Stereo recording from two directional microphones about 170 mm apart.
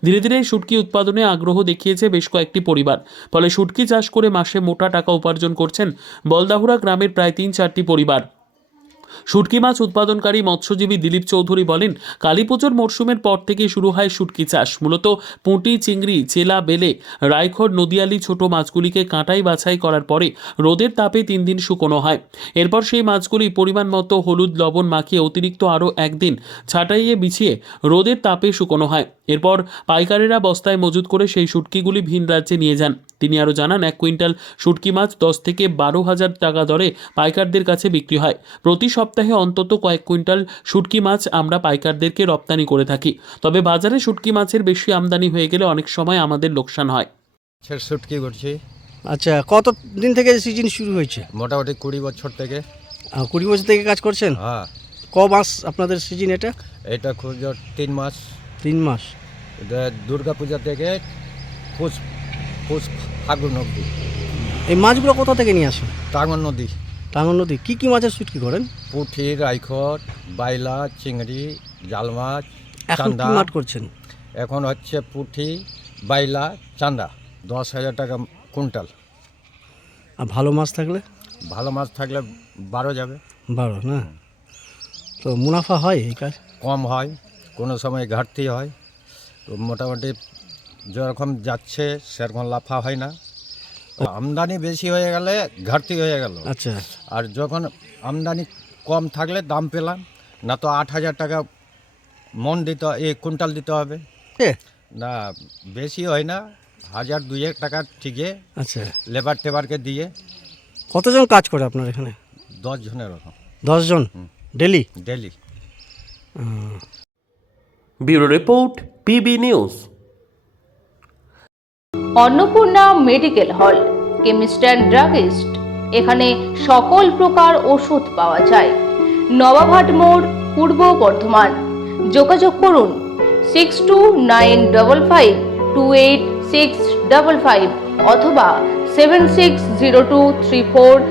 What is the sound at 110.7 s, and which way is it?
A man's voice, 10° left (ahead or behind).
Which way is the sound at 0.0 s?
25° right (ahead or behind).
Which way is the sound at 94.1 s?
10° left (ahead or behind).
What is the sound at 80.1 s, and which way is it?
A man's voice, 5° left (ahead or behind).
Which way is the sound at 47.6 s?
5° left (ahead or behind).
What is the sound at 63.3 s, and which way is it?
Speech, 5° left (ahead or behind).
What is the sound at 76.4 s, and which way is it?
A man's voice, 10° left (ahead or behind).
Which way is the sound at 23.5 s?
25° right (ahead or behind).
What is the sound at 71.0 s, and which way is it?
Speech, 35° left (ahead or behind).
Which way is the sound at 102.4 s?
5° left (ahead or behind).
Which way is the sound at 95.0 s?
10° left (ahead or behind).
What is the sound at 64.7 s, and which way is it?
Speech, 5° left (ahead or behind).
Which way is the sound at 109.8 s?
30° left (ahead or behind).